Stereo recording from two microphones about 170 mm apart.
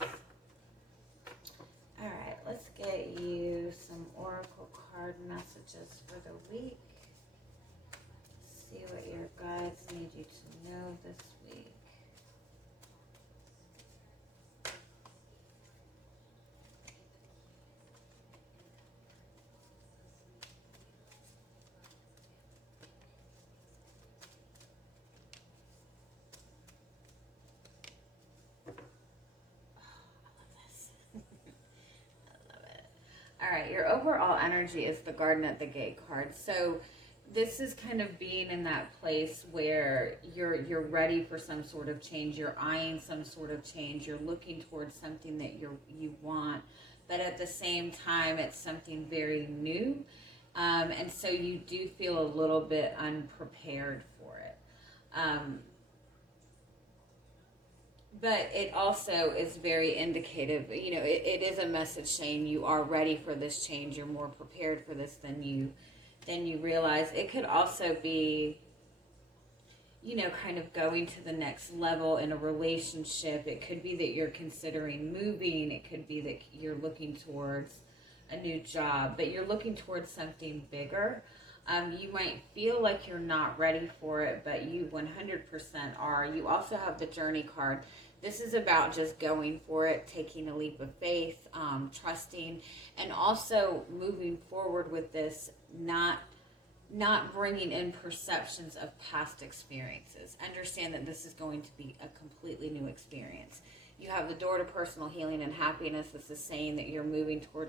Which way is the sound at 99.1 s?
30° right (ahead or behind).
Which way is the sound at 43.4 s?
20° right (ahead or behind).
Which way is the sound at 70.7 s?
30° right (ahead or behind).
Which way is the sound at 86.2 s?
35° right (ahead or behind).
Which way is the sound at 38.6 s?
30° right (ahead or behind).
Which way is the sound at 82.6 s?
30° right (ahead or behind).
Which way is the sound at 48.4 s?
30° right (ahead or behind).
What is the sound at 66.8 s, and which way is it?
Speech, 30° right (ahead or behind).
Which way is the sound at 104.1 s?
35° right (ahead or behind).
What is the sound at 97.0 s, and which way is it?
A woman's voice, 30° right (ahead or behind).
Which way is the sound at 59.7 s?
35° right (ahead or behind).